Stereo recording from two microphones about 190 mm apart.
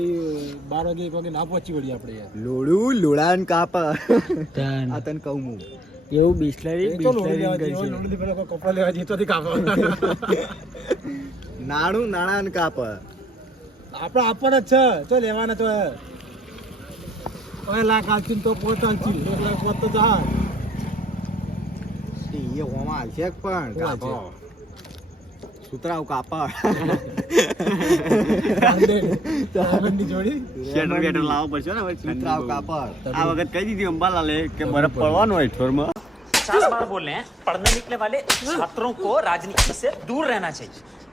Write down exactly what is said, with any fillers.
બાર વાગે એક વાગે ના પહોંચી વળી આપણે યાર. લોડું લોડાન કાપ આ તને કહું હું એવું બિસ્લરી બિસ્લરી કરી લોડું પેલો કપડા લેવા જતો થી કાપ નાણું નાણાન કાપ આપણે આપણ જ છે તો લેવાના તો ઓય લાખ આલચી તો પોતાલચી એક લાખ પોત તો જા એ હોમાં આલશે પણ કાપો સુતરાવ કાપા ચાંદની જોડી શેટર બેટર લાવવો પડશે ને હવે સુતરાવ કાપા આ વખત કહી દીધી અંબાલાલે કે બરફ પડવાનો હોય ઠોરમાં. चार बार बोल रहे हैं पढ़ने निकले वाले छात्रों को राजनीति से दूर रहना चाहिए.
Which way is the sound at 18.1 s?
20° right (ahead or behind).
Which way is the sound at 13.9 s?
25° right (ahead or behind).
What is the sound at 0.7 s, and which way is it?
A man's voice, 30° right (ahead or behind).